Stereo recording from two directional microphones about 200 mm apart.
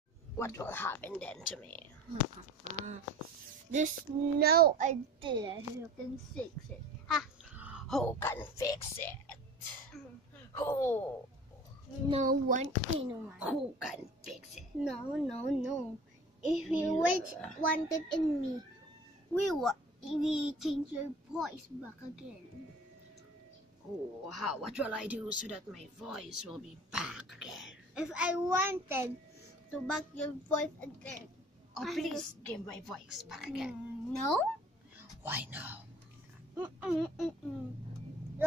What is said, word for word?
What will happen then to me? This, no, I did. Who can fix it? Ha. Who can fix it? Who? No one, anyone. Who can fix it? No, no, no. If you wait, wanted in me, we will we change your voice back again. Oh, how? What will I do so that my voice will be back again? If I wanted to back your voice again. Oh, please I... give my voice back again. Mm, no? Why no? Mm-mm, mm-mm.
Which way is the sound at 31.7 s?
Centre (ahead or behind).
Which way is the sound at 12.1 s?
40° right (ahead or behind).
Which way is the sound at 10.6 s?
10° left (ahead or behind).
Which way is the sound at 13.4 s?
5° right (ahead or behind).